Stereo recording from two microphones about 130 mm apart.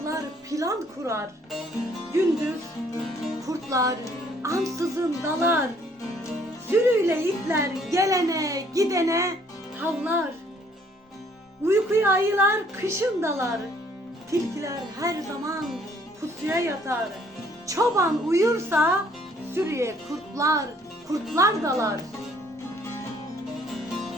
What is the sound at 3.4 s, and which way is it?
Speech, 25° right (ahead or behind).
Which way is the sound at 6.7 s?
15° right (ahead or behind).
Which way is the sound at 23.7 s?
Centre (ahead or behind).